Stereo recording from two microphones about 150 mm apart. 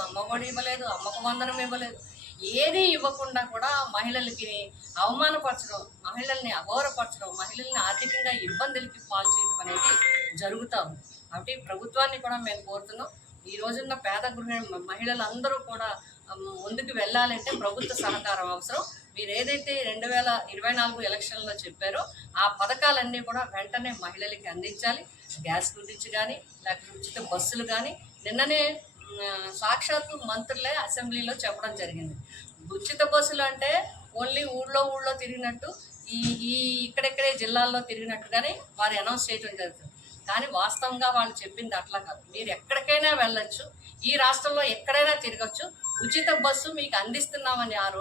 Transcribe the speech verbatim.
అమ్మఒడి ఇవ్వలేదు, అమ్మకు వందనం ఇవ్వలేదు, ఏది ఇవ్వకుండా కూడా మహిళలకి అవమానపరచడం, మహిళల్ని అఘోరపరచడం, మహిళల్ని ఆర్థికంగా ఇబ్బందులకి పాలు చేయడం అనేది జరుగుతూ ఉంది. కాబట్టి ప్రభుత్వాన్ని కూడా మేము కోరుతున్నాం, ఈ రోజున్న పేద గృహ మహిళలందరూ కూడా ముందుకు వెళ్ళాలంటే ప్రభుత్వ సహకారం అవసరం. మీరు ఏదైతే రెండు వేల ఇరవై నాలుగు ఎలక్షన్లో చెప్పారో ఆ పథకాలన్నీ కూడా వెంటనే మహిళలకి అందించాలి. గ్యాస్ గురించి కానీ, లేకపోతే ఉచిత బస్సులు కానీ, నిన్ననే సాక్షాత్తు మంత్రులే అసెంబ్లీలో చెప్పడం జరిగింది. ఉచిత బస్సులు అంటే ఓన్లీ ఊళ్ళో ఊళ్ళో తిరిగినట్టు, ఈ ఈ ఇక్కడెక్కడే జిల్లాల్లో తిరిగినట్టుగానే వారు అనౌన్స్ చేయడం జరుగుతుంది. కానీ వాస్తవంగా వాళ్ళు చెప్పింది అట్లా కాదు. మీరు ఎక్కడికైనా వెళ్ళొచ్చు, ఈ రాష్ట్రంలో ఎక్కడైనా తిరగచ్చు, ఉచిత బస్సు మీకు అందిస్తున్నామని ఆ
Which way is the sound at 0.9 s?
15° right (ahead or behind).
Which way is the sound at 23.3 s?
Centre (ahead or behind).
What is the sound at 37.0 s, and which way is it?
A woman's voice, 15° right (ahead or behind).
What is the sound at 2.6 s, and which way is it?
A man's voice, 15° right (ahead or behind).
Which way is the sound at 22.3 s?
15° right (ahead or behind).